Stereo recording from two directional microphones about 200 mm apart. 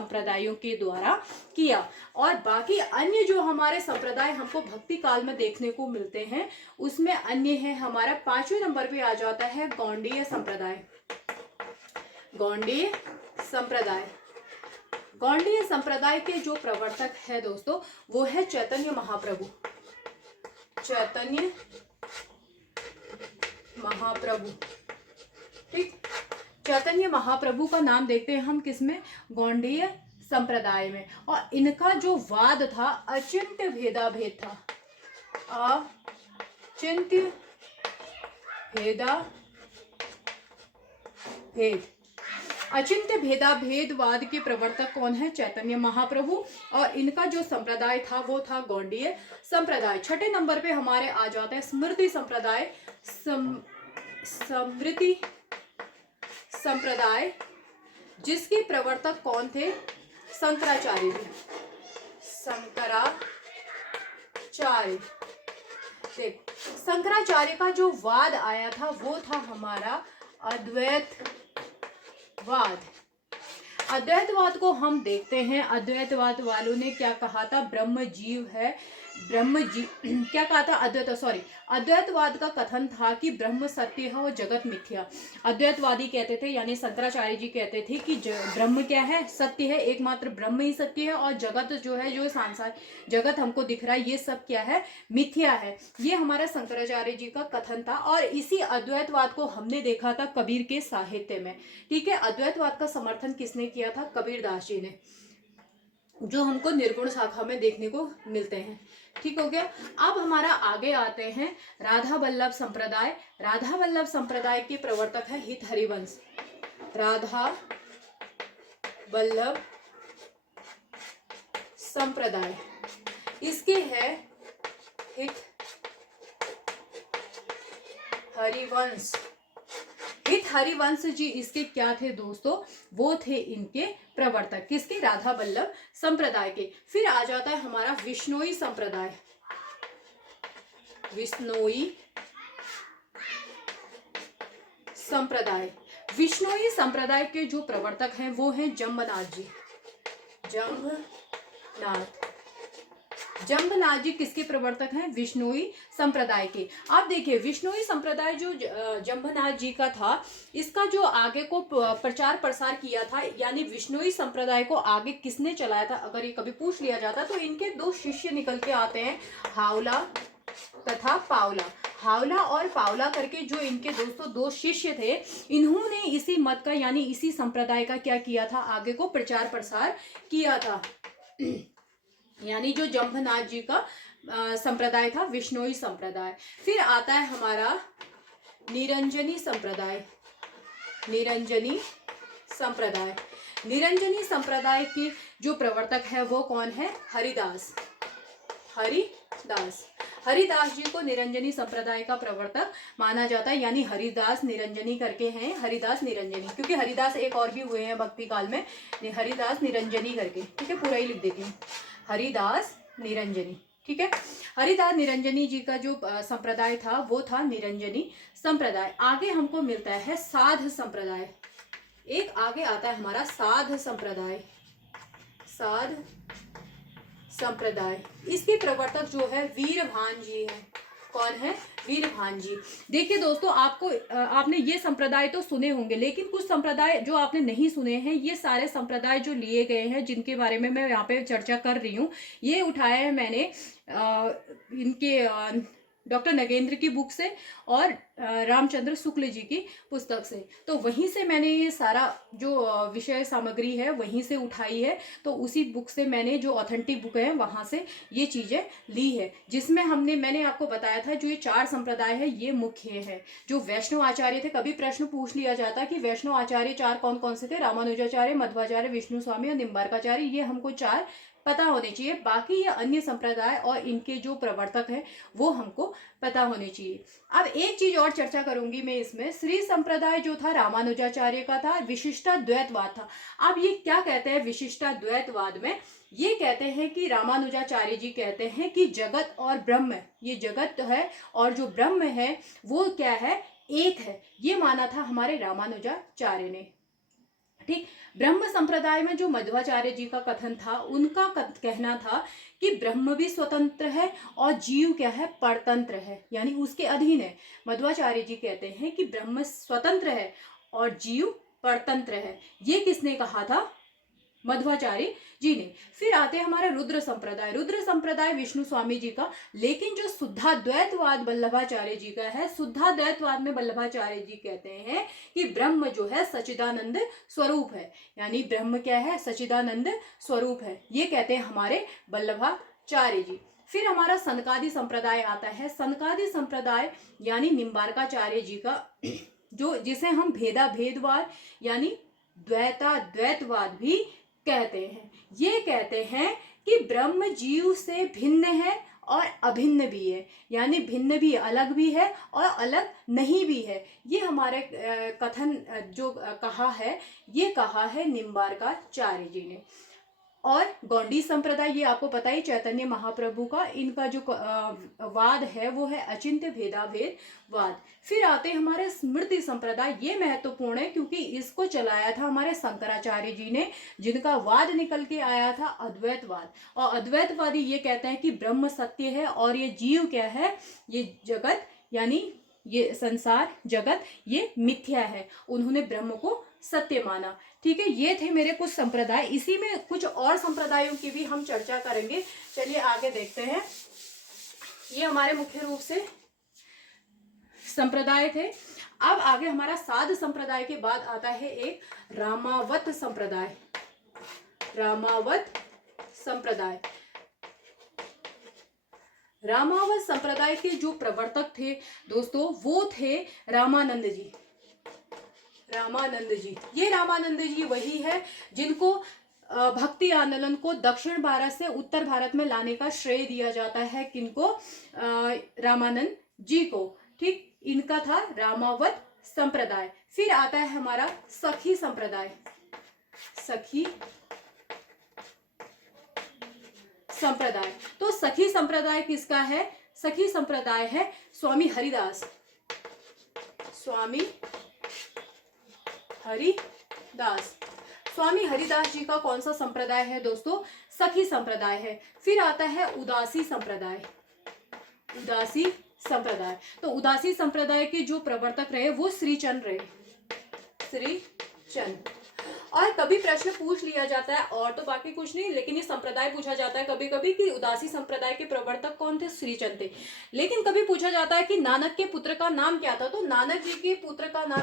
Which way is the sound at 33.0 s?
5° left (ahead or behind).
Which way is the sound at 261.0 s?
45° left (ahead or behind).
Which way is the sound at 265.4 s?
35° left (ahead or behind).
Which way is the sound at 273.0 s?
40° left (ahead or behind).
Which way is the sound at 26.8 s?
10° left (ahead or behind).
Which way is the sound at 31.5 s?
45° left (ahead or behind).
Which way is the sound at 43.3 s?
40° left (ahead or behind).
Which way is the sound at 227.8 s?
15° left (ahead or behind).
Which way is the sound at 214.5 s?
50° left (ahead or behind).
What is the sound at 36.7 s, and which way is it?
Speech, 5° left (ahead or behind).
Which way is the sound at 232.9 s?
45° left (ahead or behind).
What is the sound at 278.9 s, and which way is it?
A woman's voice, 35° left (ahead or behind).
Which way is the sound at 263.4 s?
45° left (ahead or behind).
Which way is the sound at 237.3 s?
45° left (ahead or behind).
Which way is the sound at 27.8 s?
50° left (ahead or behind).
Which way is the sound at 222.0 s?
15° left (ahead or behind).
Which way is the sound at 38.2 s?
15° right (ahead or behind).